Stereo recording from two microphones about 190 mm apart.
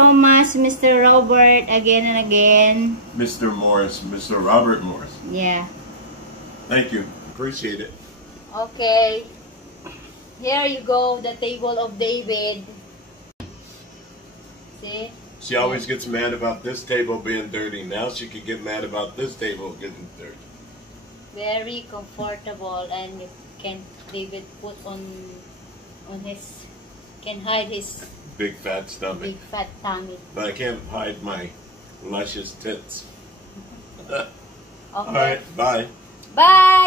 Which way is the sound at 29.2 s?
20° left (ahead or behind).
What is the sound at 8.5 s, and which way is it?
Speech, 20° left (ahead or behind).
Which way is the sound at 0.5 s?
40° right (ahead or behind).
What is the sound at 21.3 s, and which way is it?
A woman's voice, 25° left (ahead or behind).